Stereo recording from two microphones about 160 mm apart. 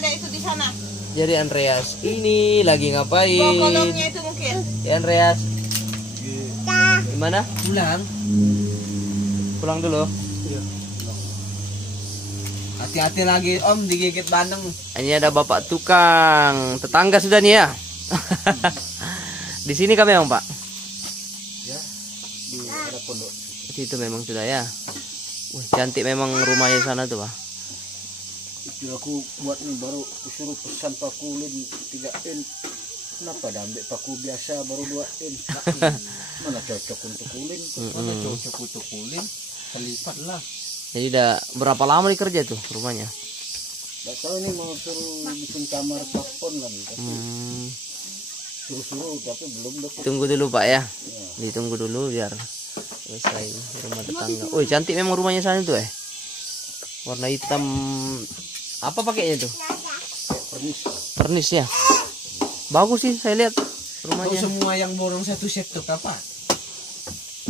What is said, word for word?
Ada itu di sana. Jadi Andreas ini lagi ngapain? Kolongnya itu mungkin. Ya Andreas. Gimana? Pulang. Pulang dulu. Iya. Hati-hati lagi Om, digigit bandeng. Ini ada bapak tukang, tetangga sudah nih ya. Di sini kami memang Pak. Ya. Di ada pondok. Itu memang sudah ya. Wah, cantik memang rumahnya sana tuh Pak. Itu aku buat nih baru disuruh pesan paku lin tiga in. Kenapa dah ambil paku biasa baru dua in? Mana cocok untuk kulin? Mana cocok untuk kulin? Terlipat lah. Jadi udah berapa lama dikerja tuh rumahnya? Gak tahu nih mau suruh bikin kamar plafon lah. Hmm. Suruh-suruh tapi belum dapat. Tunggu dulu Pak ya. Ya. Ditunggu dulu biar selesai rumah tetangga. Oh cantik memang rumahnya sana tuh eh. Warna hitam. Apa pakainya tuh? Pernis. Pernis ya. Bagus sih saya lihat rumahnya. Kau semua yang borong satu set tuh kapan?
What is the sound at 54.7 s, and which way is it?
Speech, 5° right (ahead or behind).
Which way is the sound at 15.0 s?
5° right (ahead or behind).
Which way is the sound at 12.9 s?
70° left (ahead or behind).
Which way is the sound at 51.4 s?
20° right (ahead or behind).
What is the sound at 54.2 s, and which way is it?
Speech, 20° right (ahead or behind).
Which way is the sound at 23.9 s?
10° right (ahead or behind).